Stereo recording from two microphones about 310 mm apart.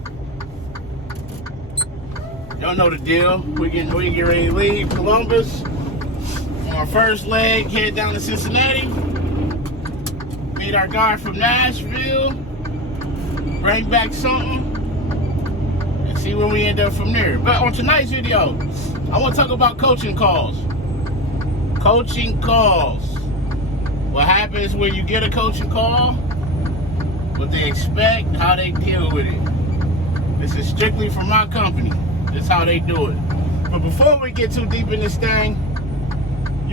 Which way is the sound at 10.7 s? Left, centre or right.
Left.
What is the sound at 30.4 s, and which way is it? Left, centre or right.
Speech, left.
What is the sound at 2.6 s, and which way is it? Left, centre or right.
Speech, left.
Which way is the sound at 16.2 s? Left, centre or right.
Left.